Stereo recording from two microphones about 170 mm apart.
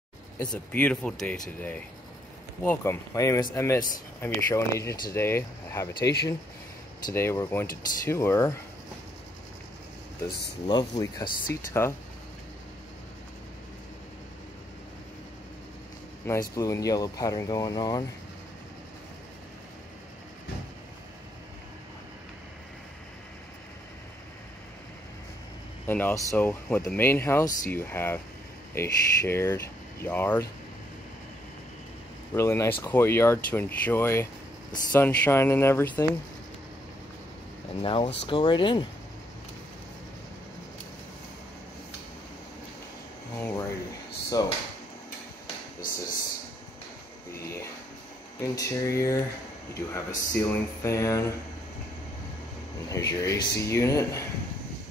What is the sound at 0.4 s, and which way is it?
Speech, 10° left (ahead or behind).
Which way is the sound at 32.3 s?
15° left (ahead or behind).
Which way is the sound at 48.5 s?
20° left (ahead or behind).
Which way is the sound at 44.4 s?
20° left (ahead or behind).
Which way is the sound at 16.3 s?
20° left (ahead or behind).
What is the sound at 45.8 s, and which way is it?
Speech, 55° left (ahead or behind).